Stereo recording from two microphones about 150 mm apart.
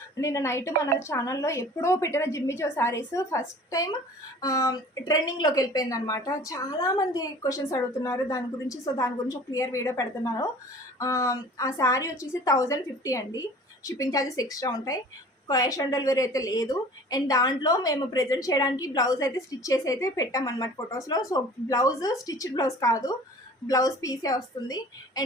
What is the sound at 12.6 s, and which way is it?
A woman's voice, 20° left (ahead or behind).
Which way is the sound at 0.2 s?
20° left (ahead or behind).